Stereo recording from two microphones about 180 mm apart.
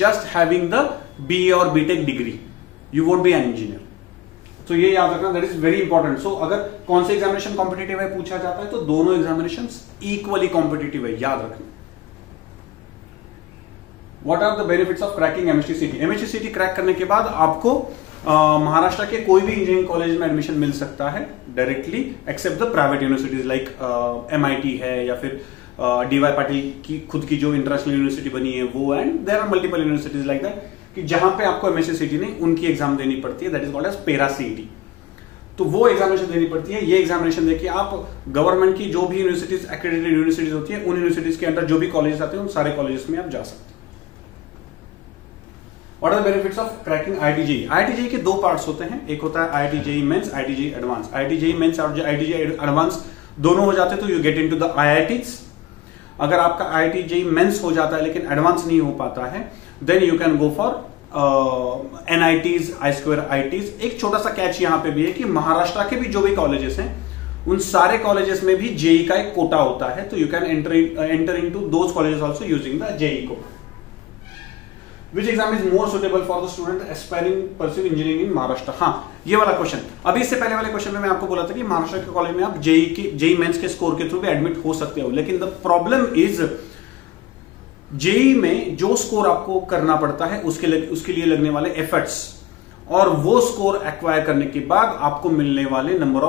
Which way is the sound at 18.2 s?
10° left (ahead or behind).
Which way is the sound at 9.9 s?
15° right (ahead or behind).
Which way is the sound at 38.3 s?
15° left (ahead or behind).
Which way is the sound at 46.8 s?
15° left (ahead or behind).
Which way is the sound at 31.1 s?
15° left (ahead or behind).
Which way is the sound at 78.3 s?
15° left (ahead or behind).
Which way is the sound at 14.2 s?
10° right (ahead or behind).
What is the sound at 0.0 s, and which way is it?
A man's voice, 10° right (ahead or behind).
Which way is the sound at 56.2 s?
10° left (ahead or behind).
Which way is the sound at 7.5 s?
15° right (ahead or behind).